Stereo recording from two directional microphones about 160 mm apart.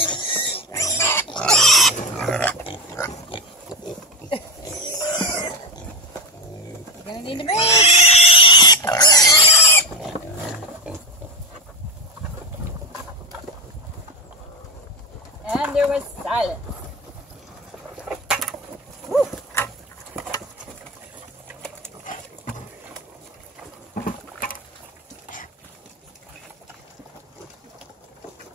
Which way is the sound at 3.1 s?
35° left (ahead or behind).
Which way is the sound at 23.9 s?
60° left (ahead or behind).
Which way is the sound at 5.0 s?
25° left (ahead or behind).